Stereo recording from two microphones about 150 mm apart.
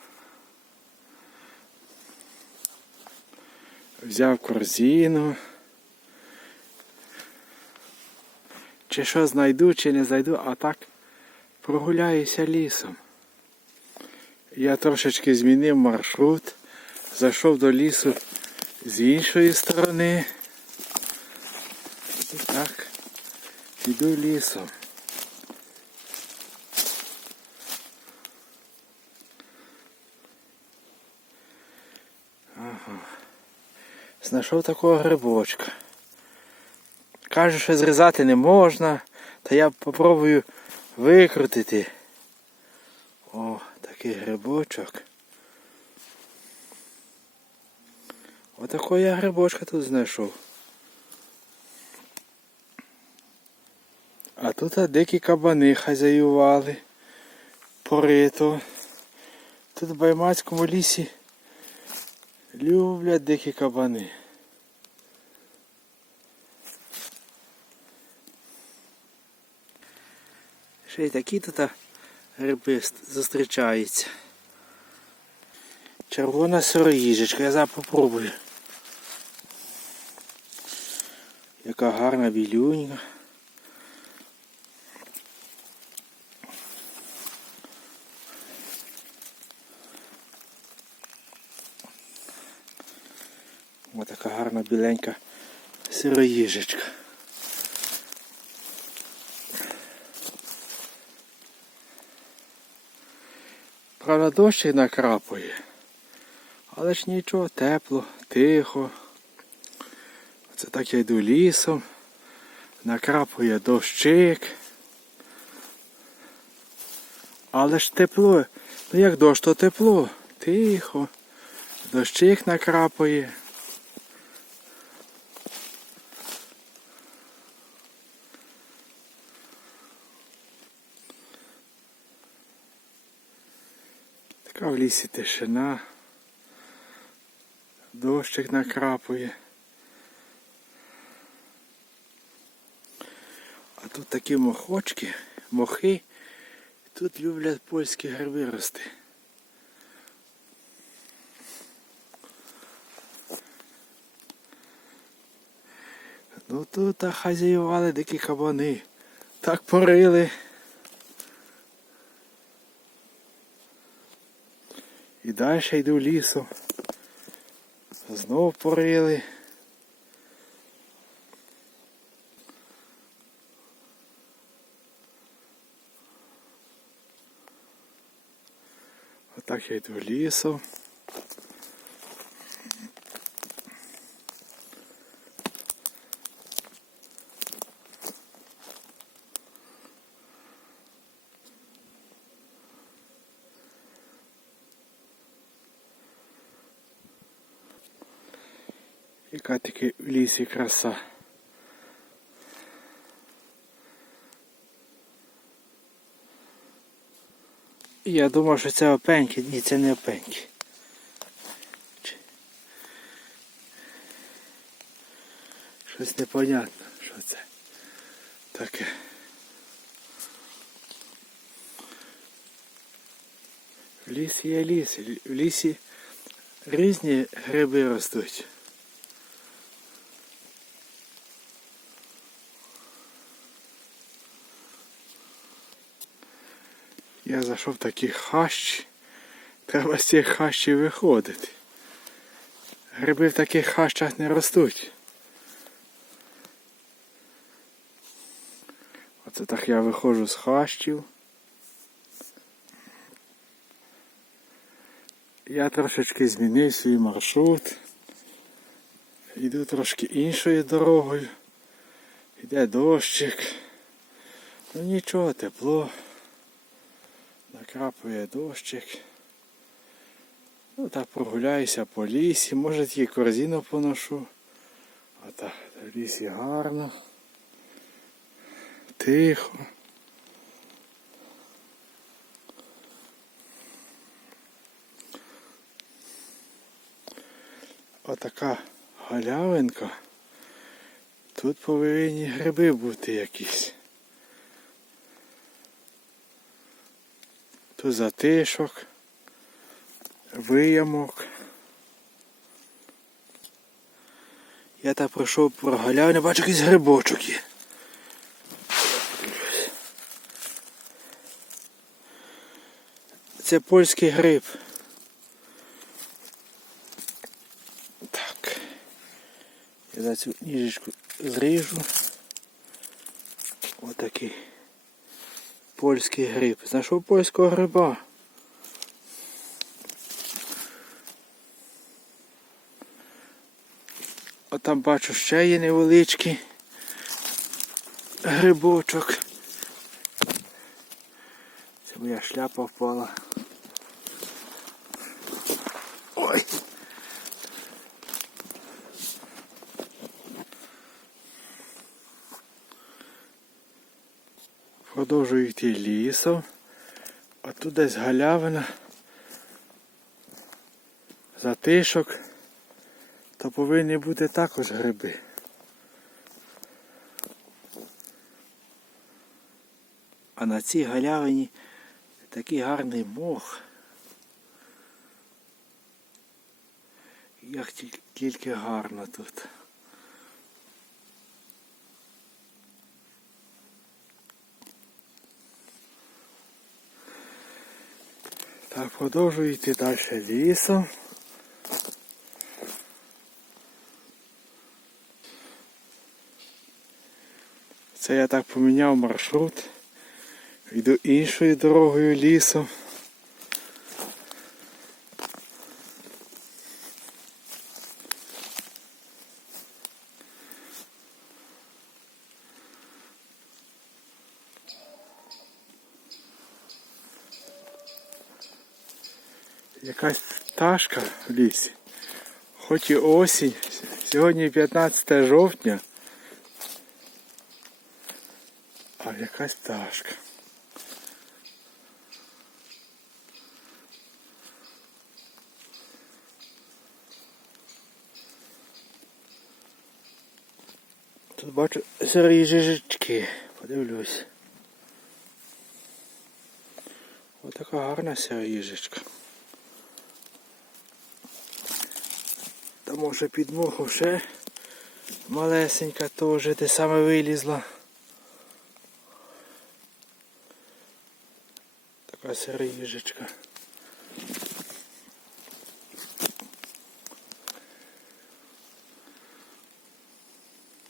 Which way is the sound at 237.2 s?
Centre (ahead or behind).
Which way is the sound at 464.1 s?
10° left (ahead or behind).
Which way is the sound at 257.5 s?
85° left.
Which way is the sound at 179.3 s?
15° left (ahead or behind).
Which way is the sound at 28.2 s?
10° left (ahead or behind).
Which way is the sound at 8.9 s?
Centre (ahead or behind).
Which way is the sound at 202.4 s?
5° left (ahead or behind).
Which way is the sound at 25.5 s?
10° right (ahead or behind).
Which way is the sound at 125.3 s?
5° left (ahead or behind).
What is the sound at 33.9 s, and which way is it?
Speech, 5° left (ahead or behind).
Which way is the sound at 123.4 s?
10° left (ahead or behind).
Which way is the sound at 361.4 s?
10° left (ahead or behind).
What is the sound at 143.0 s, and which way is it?
Speech, centre (ahead or behind).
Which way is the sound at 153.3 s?
20° left (ahead or behind).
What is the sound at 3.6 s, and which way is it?
Speech, centre (ahead or behind).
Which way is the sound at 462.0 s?
5° right (ahead or behind).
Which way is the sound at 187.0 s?
10° left (ahead or behind).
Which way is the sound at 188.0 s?
20° left (ahead or behind).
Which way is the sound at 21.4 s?
15° left (ahead or behind).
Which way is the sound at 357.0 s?
5° left (ahead or behind).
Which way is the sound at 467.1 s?
20° left (ahead or behind).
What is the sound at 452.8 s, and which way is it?
Speech, 20° left (ahead or behind).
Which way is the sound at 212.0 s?
5° left (ahead or behind).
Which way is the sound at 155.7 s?
Centre (ahead or behind).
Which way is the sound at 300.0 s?
15° left (ahead or behind).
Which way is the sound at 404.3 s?
Centre (ahead or behind).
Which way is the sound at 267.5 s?
Centre (ahead or behind).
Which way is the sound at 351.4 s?
10° left (ahead or behind).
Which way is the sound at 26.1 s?
Centre (ahead or behind).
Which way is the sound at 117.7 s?
10° left (ahead or behind).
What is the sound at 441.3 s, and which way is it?
Speech, 10° left (ahead or behind).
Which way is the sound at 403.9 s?
10° right (ahead or behind).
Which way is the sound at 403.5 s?
5° left (ahead or behind).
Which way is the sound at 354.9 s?
5° left (ahead or behind).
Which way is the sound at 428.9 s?
10° right (ahead or behind).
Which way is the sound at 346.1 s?
25° left (ahead or behind).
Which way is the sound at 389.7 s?
15° left (ahead or behind).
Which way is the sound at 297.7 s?
Centre (ahead or behind).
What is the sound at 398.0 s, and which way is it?
Speech, centre (ahead or behind).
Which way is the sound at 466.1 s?
50° left (ahead or behind).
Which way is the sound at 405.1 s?
15° left (ahead or behind).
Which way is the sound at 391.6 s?
20° left (ahead or behind).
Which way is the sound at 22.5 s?
5° right (ahead or behind).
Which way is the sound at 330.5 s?
5° right (ahead or behind).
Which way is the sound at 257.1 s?
45° left (ahead or behind).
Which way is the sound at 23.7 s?
Centre (ahead or behind).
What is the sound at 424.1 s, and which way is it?
Speech, 10° right (ahead or behind).